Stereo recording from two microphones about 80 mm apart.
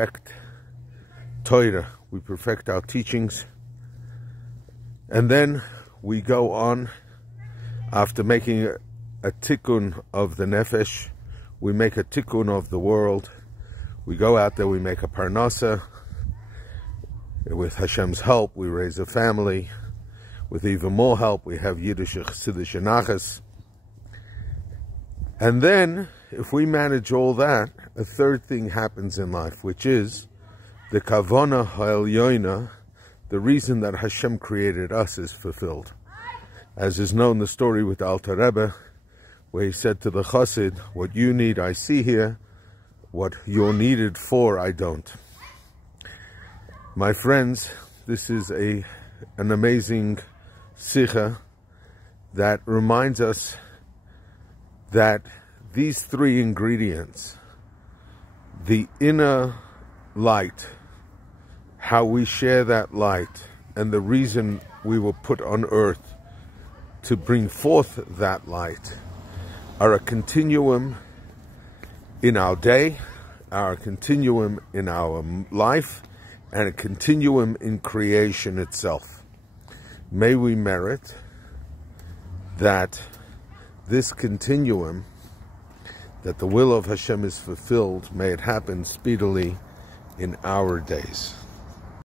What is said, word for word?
perfect Torah, we perfect our teachings, and then we go on, after making a, a tikkun of the nefesh, we make a tikkun of the world. We go out there, we make a parnasa. With Hashem's help, we raise a family. With even more help, we have Yiddish Chassidish Nachas. And then, if we manage all that, a third thing happens in life, which is the Kavana Ha'elyoina, the reason that Hashem created us, is fulfilled. As is known the story with Alter Rebbe, where he said to the Chassid, what you need I see here, what you're needed for I don't. My friends, this is a an amazing sikha that reminds us that these three ingredients, the inner light, how we share that light, and the reason we were put on earth to bring forth that light, are a continuum in our day, are a continuum in our life, and a continuum in creation itself. May we merit that this continuum, that the will of Hashem is fulfilled, may it happen speedily in our days.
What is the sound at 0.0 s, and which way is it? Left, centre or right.
Speech, left.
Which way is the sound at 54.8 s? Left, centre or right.
Left.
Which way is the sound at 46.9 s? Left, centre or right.
Left.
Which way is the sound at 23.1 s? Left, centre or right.
Left.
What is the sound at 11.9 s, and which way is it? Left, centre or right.
Speech, left.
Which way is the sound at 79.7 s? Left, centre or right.
Left.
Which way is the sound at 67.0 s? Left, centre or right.
Left.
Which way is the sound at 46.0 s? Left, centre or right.
Left.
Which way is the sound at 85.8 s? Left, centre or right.
Left.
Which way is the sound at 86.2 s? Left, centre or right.
Left.